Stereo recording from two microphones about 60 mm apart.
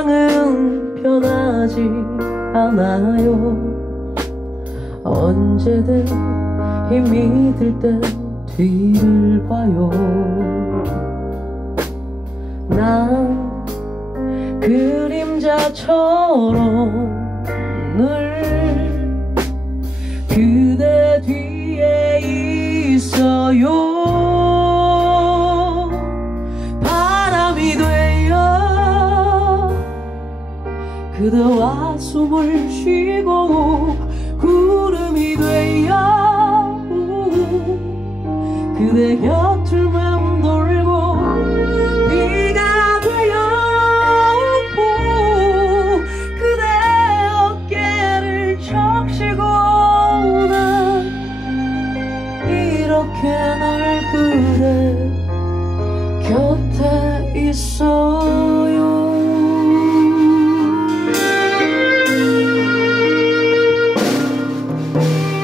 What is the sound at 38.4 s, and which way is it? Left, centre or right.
Music, centre.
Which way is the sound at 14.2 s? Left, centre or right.
Centre.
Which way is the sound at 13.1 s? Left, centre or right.
Right.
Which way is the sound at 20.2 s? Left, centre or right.
Centre.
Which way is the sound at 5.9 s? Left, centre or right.
Right.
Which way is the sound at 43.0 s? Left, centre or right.
Centre.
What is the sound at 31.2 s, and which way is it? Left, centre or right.
Music, centre.